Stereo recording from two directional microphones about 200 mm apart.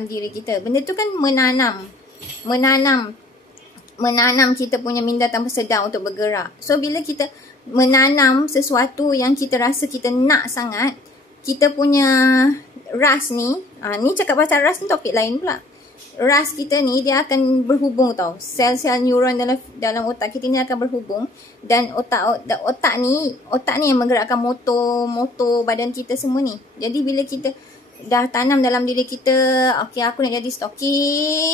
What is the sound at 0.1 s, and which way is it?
A woman's voice, 15° left (ahead or behind).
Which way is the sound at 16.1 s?
15° left (ahead or behind).